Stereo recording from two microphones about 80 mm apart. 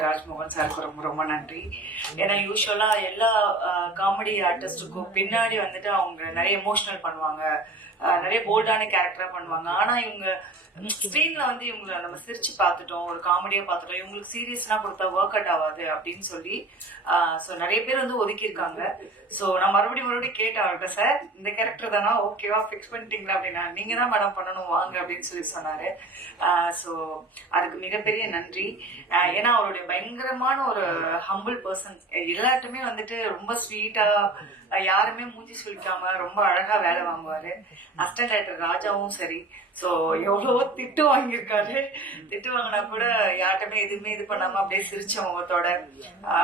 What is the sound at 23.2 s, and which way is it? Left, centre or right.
Speech, left.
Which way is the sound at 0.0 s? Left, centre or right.
Centre.